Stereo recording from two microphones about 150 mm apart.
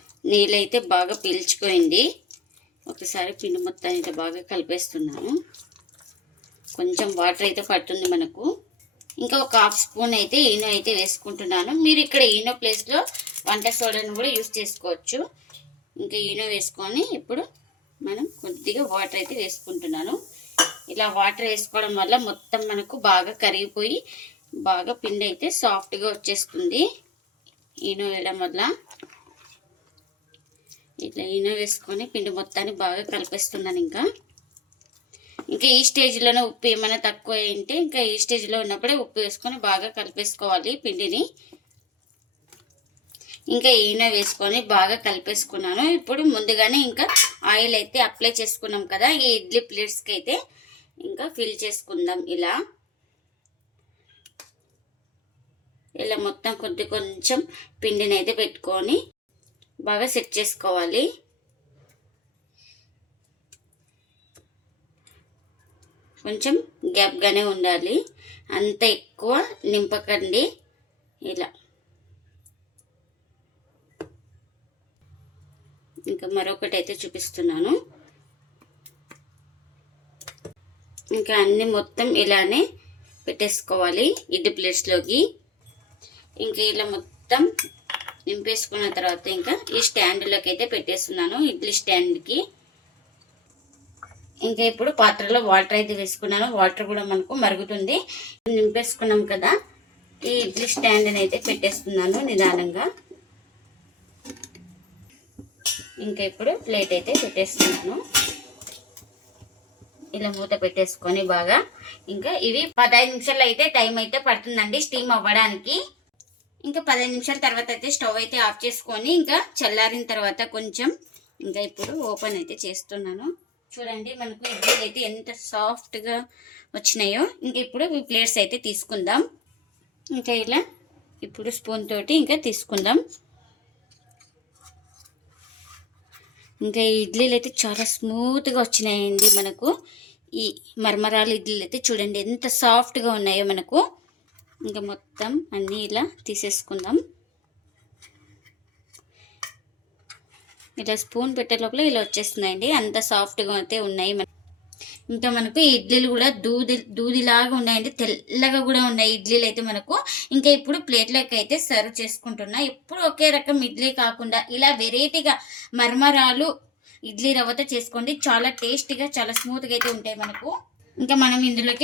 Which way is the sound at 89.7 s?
85° left.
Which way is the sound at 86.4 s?
80° left.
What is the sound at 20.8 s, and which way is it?
A woman's voice, 55° left (ahead or behind).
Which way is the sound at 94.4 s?
25° left (ahead or behind).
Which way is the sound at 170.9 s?
60° left (ahead or behind).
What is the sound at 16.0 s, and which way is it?
Speech, 65° left (ahead or behind).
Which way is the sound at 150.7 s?
45° left (ahead or behind).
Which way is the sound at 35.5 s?
65° left (ahead or behind).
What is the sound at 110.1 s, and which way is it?
A woman's voice, 55° left (ahead or behind).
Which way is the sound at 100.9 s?
45° left (ahead or behind).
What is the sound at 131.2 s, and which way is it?
Speech, 40° left (ahead or behind).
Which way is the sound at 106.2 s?
40° left (ahead or behind).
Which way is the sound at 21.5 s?
60° left (ahead or behind).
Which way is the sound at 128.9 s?
75° left (ahead or behind).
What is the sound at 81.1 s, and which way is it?
Speech, 55° left (ahead or behind).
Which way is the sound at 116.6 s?
90° left.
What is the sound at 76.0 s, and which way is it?
A woman's voice, 50° left (ahead or behind).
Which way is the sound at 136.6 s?
45° left (ahead or behind).